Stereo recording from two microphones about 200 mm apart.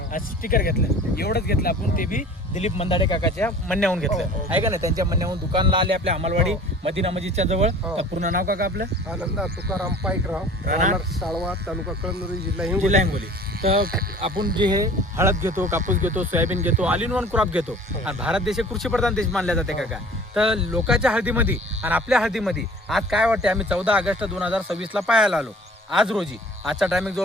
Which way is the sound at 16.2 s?
10° right (ahead or behind).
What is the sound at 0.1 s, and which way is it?
Speech, 45° left (ahead or behind).